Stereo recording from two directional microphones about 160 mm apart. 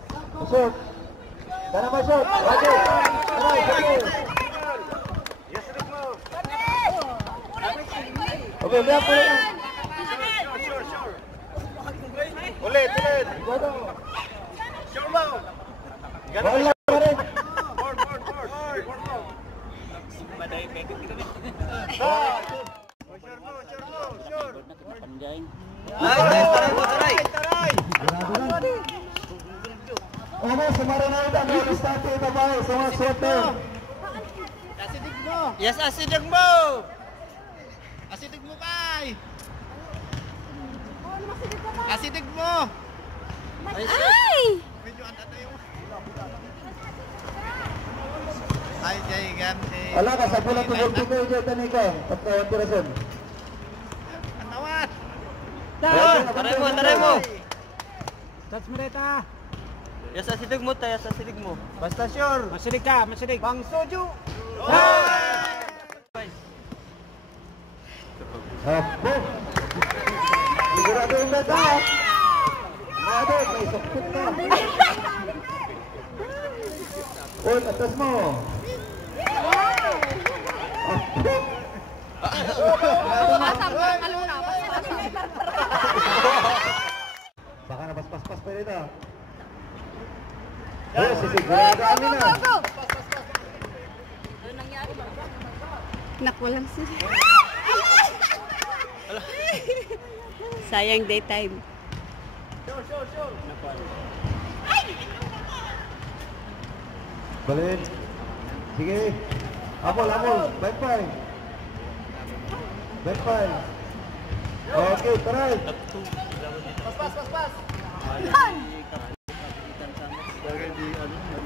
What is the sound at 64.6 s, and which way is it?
Crowd, 30° left (ahead or behind).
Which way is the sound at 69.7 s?
Centre (ahead or behind).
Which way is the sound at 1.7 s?
20° right (ahead or behind).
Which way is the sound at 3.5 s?
Centre (ahead or behind).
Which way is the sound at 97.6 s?
40° left (ahead or behind).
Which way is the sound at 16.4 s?
10° left (ahead or behind).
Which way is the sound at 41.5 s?
Centre (ahead or behind).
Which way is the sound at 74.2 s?
10° right (ahead or behind).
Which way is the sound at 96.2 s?
40° left (ahead or behind).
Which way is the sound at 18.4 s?
5° left (ahead or behind).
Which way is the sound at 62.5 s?
35° left (ahead or behind).